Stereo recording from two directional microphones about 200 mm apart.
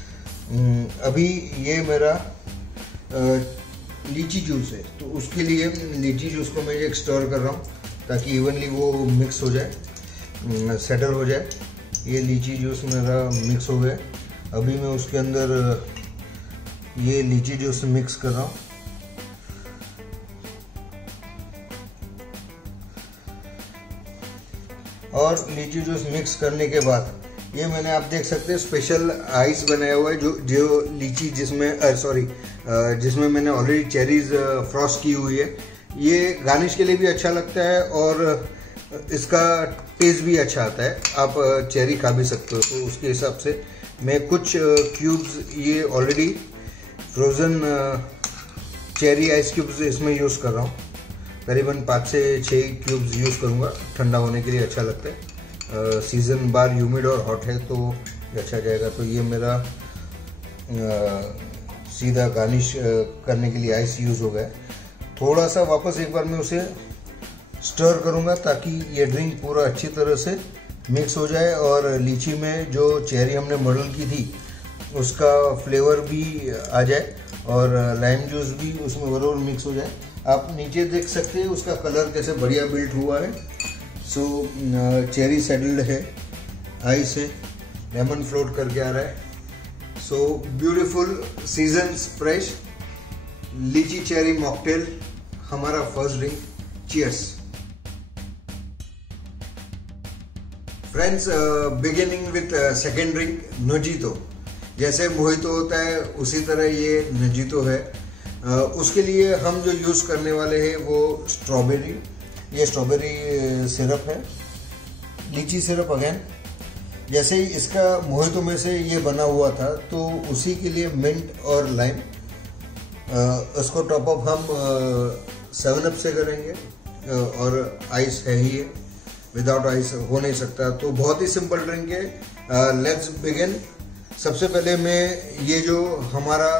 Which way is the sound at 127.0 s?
5° left (ahead or behind).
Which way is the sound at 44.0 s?
10° right (ahead or behind).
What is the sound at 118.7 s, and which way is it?
A man's voice, 30° right (ahead or behind).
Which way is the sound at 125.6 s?
15° right (ahead or behind).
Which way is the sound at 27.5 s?
15° left (ahead or behind).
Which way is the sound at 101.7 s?
5° left (ahead or behind).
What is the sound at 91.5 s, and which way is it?
A man's voice, centre (ahead or behind).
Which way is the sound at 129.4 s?
Centre (ahead or behind).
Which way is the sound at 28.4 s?
5° right (ahead or behind).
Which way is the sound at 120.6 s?
25° right (ahead or behind).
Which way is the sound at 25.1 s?
Centre (ahead or behind).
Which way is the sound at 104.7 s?
5° left (ahead or behind).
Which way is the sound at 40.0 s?
Centre (ahead or behind).